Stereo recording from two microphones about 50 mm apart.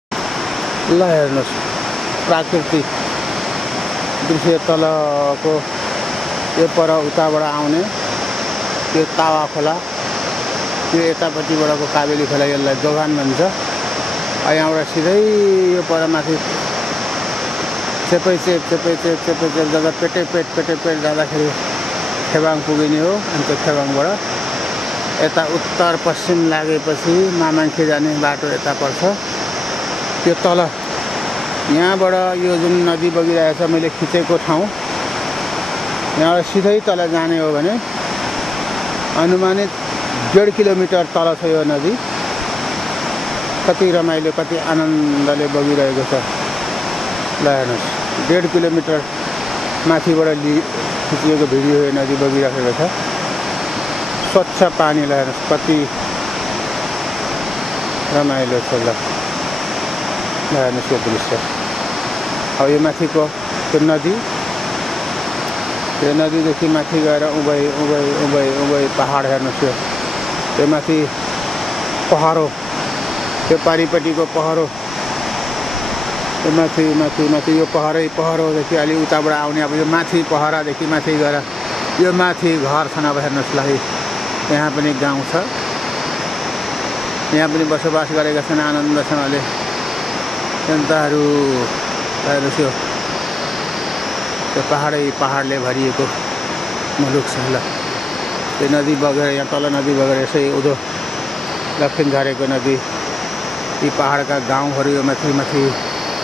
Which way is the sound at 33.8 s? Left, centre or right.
Left.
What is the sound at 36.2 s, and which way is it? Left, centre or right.
Speech, left.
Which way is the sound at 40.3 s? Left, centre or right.
Left.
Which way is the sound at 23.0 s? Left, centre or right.
Centre.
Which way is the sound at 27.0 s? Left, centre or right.
Centre.